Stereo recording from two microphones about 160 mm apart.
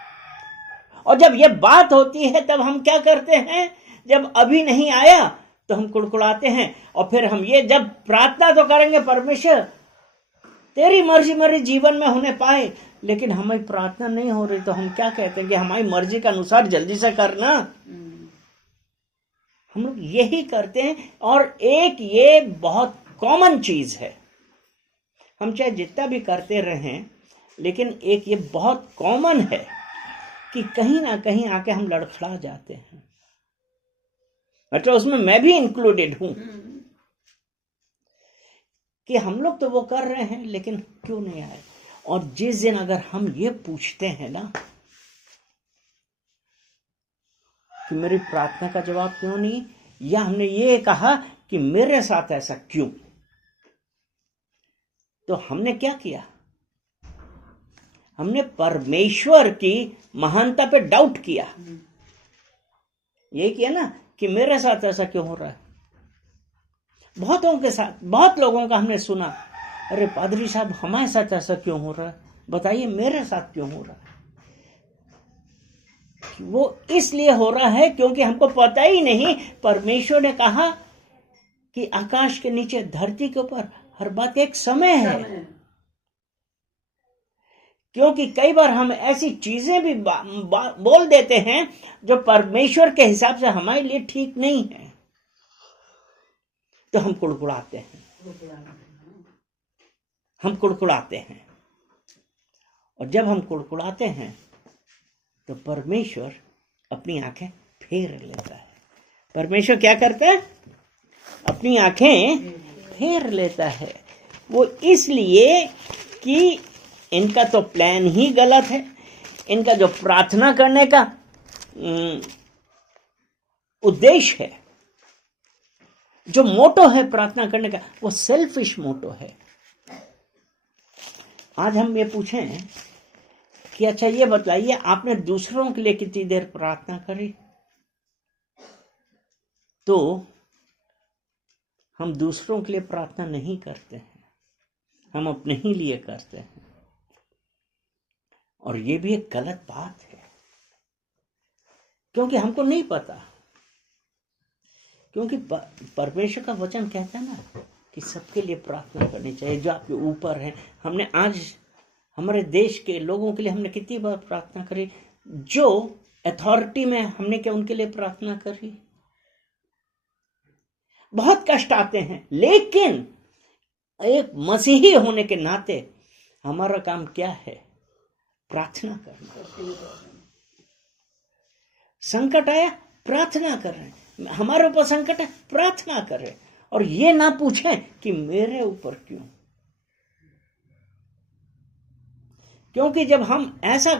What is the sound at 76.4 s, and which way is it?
Speech, 40° right (ahead or behind).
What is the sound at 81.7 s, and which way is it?
Speech, 45° right (ahead or behind).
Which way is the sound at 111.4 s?
45° right (ahead or behind).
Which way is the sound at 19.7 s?
45° right (ahead or behind).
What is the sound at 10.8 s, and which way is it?
Speech, 40° right (ahead or behind).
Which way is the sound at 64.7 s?
40° right (ahead or behind).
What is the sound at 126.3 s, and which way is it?
Speech, 35° right (ahead or behind).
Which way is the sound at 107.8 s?
50° right (ahead or behind).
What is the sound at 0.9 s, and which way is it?
Speech, 40° right (ahead or behind).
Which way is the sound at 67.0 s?
40° right (ahead or behind).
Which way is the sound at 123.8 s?
40° right (ahead or behind).